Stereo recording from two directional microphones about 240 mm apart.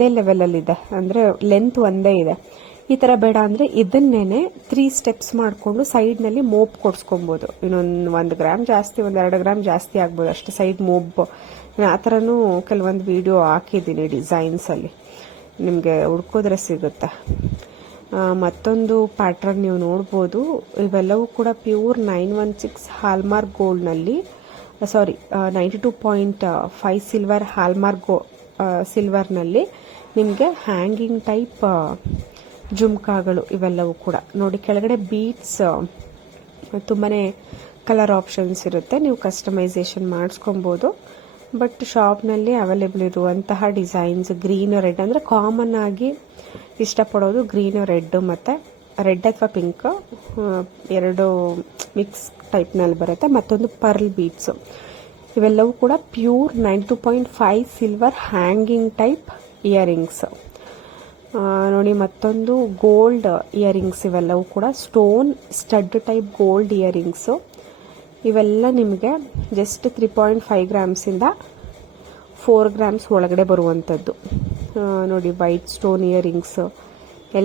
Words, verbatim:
ಅದೇ ಲೆವೆಲಲ್ಲಿದೆ, ಅಂದರೆ ಲೆಂತ್ ಒಂದೇ ಇದೆ. ಈ ಥರ ಬೇಡ ಅಂದರೆ ಇದನ್ನೇ ತ್ರೀ ಸ್ಟೆಪ್ಸ್ ಮಾಡಿಕೊಂಡು ಸೈಡ್ನಲ್ಲಿ ಮೋಪ್ ಕೊಡಿಸ್ಕೊಬೋದು. ಇನ್ನೊಂದು ಒಂದು ಗ್ರಾಮ್ ಜಾಸ್ತಿ, ಒಂದು ಎರಡು ಗ್ರಾಮ್ ಜಾಸ್ತಿ ಆಗ್ಬೋದು ಅಷ್ಟೇ ಸೈಡ್ ಮೋಪ್. ಆ ಥರನೂ ಕೆಲವೊಂದು ವಿಡಿಯೋ ಹಾಕಿದ್ದೀನಿ ಡಿಸೈನ್ಸಲ್ಲಿ, ನಿಮಗೆ ಹುಡ್ಕೋದ್ರೆ ಸಿಗುತ್ತೆ. ಮತ್ತೊಂದು ಪ್ಯಾಟ್ರನ್ ನೀವು ನೋಡ್ಬೋದು. ಇವೆಲ್ಲವೂ ಕೂಡ pure nine one six hallmark ಗೋಲ್ಡ್ನಲ್ಲಿ, ಸಾರಿ ninety two point five silver hallmark ಗೋ ಸಿಲ್ವರ್ನಲ್ಲಿ ನಿಮಗೆ ಹ್ಯಾಂಗಿಂಗ್ ಟೈಪ್ ಜುಮ್ಕಾಗಳು. ಇವೆಲ್ಲವೂ ಕೂಡ ನೋಡಿ, ಕೆಳಗಡೆ ಬೀಟ್ಸ್ ತುಂಬಾ ಕಲರ್ ಆಪ್ಷನ್ಸ್ ಇರುತ್ತೆ, ನೀವು ಕಸ್ಟಮೈಸೇಷನ್ ಮಾಡಿಸ್ಕೊಬೋದು. ಬಟ್ ಶಾಪ್ನಲ್ಲಿ ಅವೈಲೇಬಲ್ ಇರುವಂತಹ ಡಿಸೈನ್ಸ್ ಗ್ರೀನ್ ರೆಡ್, ಅಂದರೆ ಕಾಮನ್ ಆಗಿ ಇಷ್ಟಪಡೋದು ಗ್ರೀನ್ ರೆಡ್ ಮತ್ತು ರೆಡ್ ಅಥವಾ ಪಿಂಕ್ ಎರಡು ಮಿಕ್ಸ್ ಟೈಪ್ನಲ್ಲಿ ಬರುತ್ತೆ. ಮತ್ತೊಂದು ಪರ್ಲ್ ಬೀಟ್ಸು. ಇವೆಲ್ಲವೂ ಕೂಡ pure nine to point five silver hanging type earrings ನೋಡಿ. ಮತ್ತೊಂದು ಗೋಲ್ಡ್ ಇಯರಿಂಗ್ಸ್. ಇವೆಲ್ಲವೂ ಕೂಡ stone stud type gold earrings. ಇವೆಲ್ಲ ನಿಮಗೆ just three point five ಗ್ರಾಮ್ಸಿಂದ four grams ಒಳಗಡೆ ಬರುವಂಥದ್ದು ನೋಡಿ. White stone earrings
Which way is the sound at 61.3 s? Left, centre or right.
Right.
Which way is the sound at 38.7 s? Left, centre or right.
Right.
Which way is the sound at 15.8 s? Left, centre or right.
Right.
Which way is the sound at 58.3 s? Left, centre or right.
Right.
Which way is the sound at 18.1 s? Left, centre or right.
Right.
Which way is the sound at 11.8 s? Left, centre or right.
Right.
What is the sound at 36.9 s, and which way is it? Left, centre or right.
A woman's voice, right.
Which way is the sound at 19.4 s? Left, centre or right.
Right.